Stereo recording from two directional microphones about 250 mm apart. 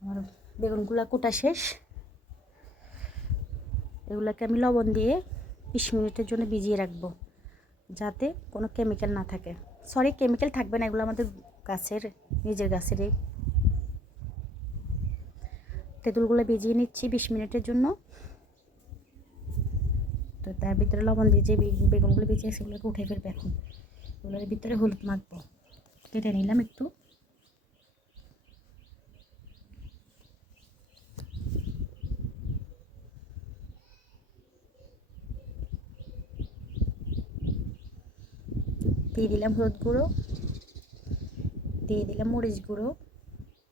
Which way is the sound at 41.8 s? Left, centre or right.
Centre.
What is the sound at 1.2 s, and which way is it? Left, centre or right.
A woman's voice, centre.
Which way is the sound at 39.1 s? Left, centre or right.
Centre.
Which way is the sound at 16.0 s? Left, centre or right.
Centre.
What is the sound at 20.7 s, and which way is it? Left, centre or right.
Speech, centre.